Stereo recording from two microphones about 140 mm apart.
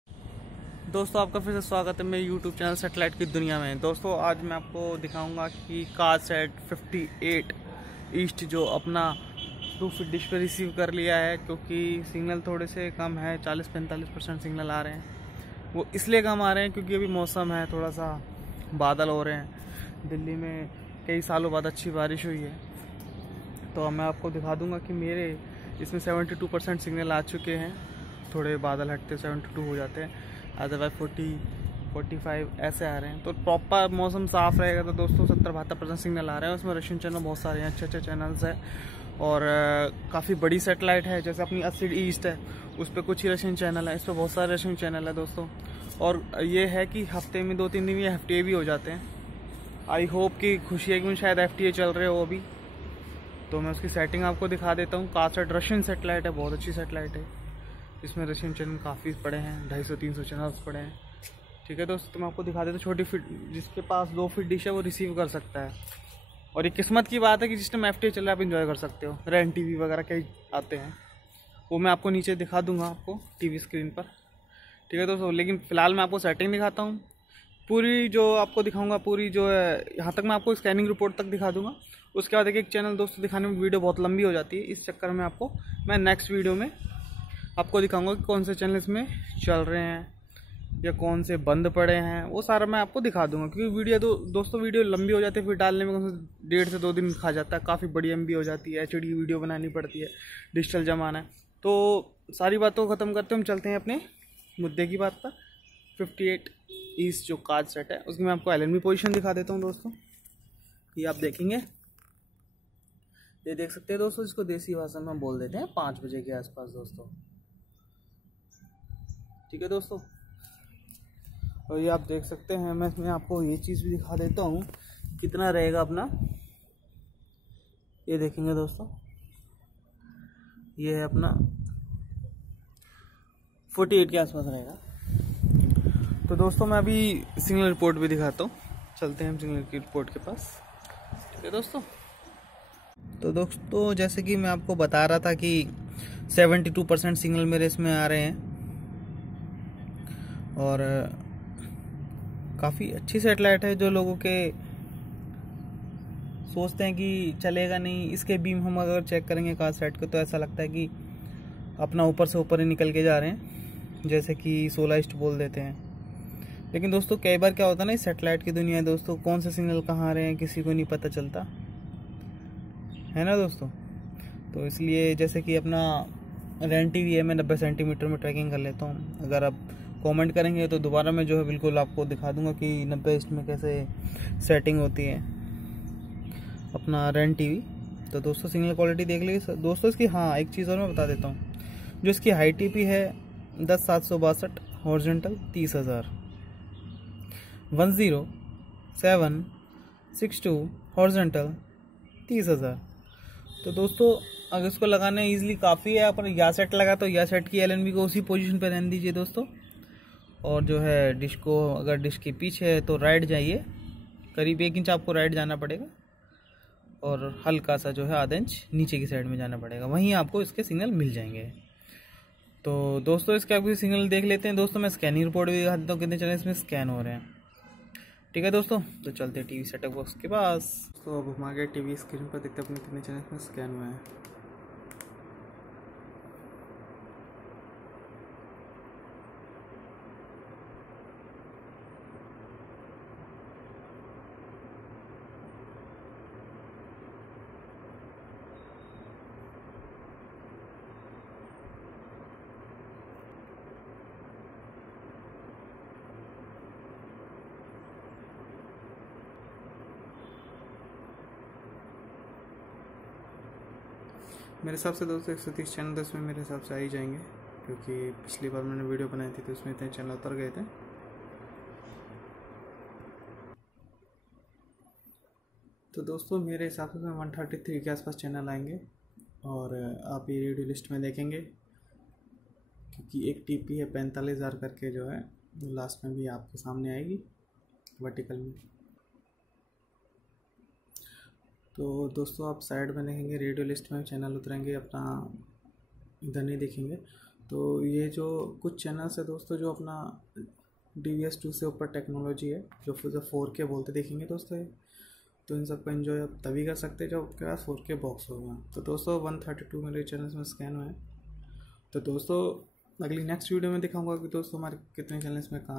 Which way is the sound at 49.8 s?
10° left (ahead or behind).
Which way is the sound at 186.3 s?
5° left (ahead or behind).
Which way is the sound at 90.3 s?
15° left (ahead or behind).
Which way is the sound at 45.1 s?
10° left (ahead or behind).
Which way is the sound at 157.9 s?
10° left (ahead or behind).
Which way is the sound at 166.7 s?
10° left (ahead or behind).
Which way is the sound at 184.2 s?
15° left (ahead or behind).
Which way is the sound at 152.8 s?
5° left (ahead or behind).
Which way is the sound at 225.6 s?
5° left (ahead or behind).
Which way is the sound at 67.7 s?
Centre (ahead or behind).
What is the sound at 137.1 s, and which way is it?
Speech, centre (ahead or behind).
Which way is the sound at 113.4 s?
15° left (ahead or behind).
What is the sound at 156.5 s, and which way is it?
Speech, 25° left (ahead or behind).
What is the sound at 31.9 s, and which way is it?
Speech, 10° left (ahead or behind).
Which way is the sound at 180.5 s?
Centre (ahead or behind).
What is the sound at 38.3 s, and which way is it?
Speech, 10° right (ahead or behind).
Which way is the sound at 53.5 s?
10° left (ahead or behind).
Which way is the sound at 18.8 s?
5° left (ahead or behind).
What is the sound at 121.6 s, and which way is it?
Speech, 30° left (ahead or behind).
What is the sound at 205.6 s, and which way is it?
Speech, 25° left (ahead or behind).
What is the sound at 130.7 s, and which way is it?
Speech, 20° left (ahead or behind).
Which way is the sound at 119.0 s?
25° left (ahead or behind).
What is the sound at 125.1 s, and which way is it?
Speech, 15° left (ahead or behind).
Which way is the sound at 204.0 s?
10° left (ahead or behind).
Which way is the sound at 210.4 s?
10° left (ahead or behind).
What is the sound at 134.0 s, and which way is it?
Speech, 40° left (ahead or behind).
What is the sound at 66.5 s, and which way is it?
Speech, 10° left (ahead or behind).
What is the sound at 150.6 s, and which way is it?
Speech, 5° left (ahead or behind).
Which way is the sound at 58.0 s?
10° left (ahead or behind).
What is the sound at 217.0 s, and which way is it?
Speech, 5° left (ahead or behind).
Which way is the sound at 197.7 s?
5° left (ahead or behind).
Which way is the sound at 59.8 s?
10° left (ahead or behind).